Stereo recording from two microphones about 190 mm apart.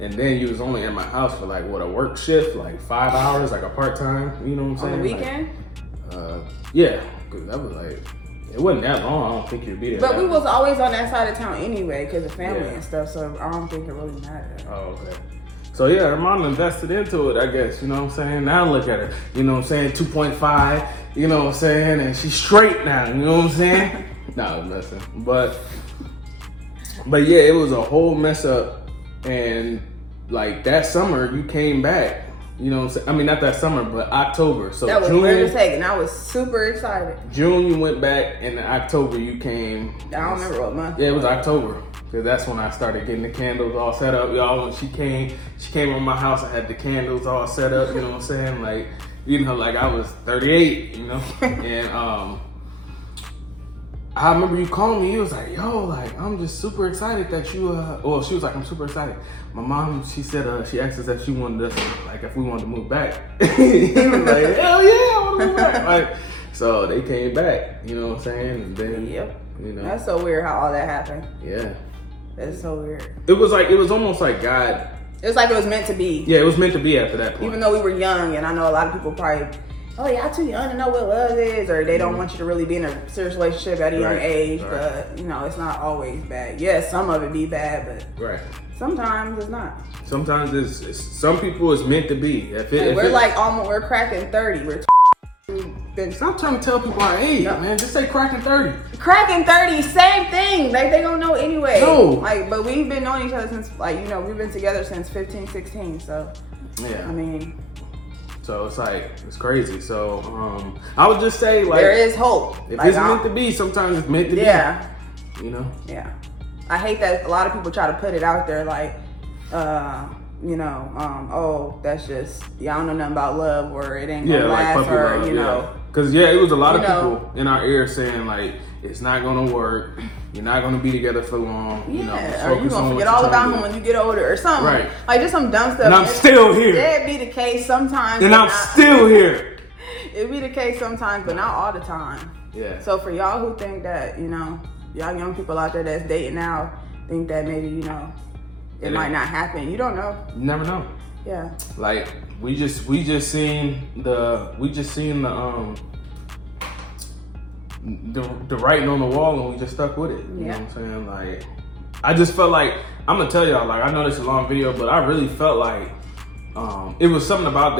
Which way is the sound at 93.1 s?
Centre (ahead or behind).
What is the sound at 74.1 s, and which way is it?
Speech, 20° left (ahead or behind).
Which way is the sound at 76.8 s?
20° left (ahead or behind).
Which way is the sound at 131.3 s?
20° left (ahead or behind).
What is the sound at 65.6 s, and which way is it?
Speech, 20° left (ahead or behind).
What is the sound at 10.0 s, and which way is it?
A woman's voice, centre (ahead or behind).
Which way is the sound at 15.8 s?
20° left (ahead or behind).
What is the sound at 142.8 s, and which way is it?
Speech, 5° right (ahead or behind).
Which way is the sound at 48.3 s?
20° left (ahead or behind).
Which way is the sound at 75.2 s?
Centre (ahead or behind).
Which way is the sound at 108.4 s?
20° left (ahead or behind).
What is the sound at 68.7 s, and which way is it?
Speech, centre (ahead or behind).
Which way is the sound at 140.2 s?
5° right (ahead or behind).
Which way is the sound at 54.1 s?
20° left (ahead or behind).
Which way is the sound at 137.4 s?
5° right (ahead or behind).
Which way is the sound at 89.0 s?
Centre (ahead or behind).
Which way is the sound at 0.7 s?
20° left (ahead or behind).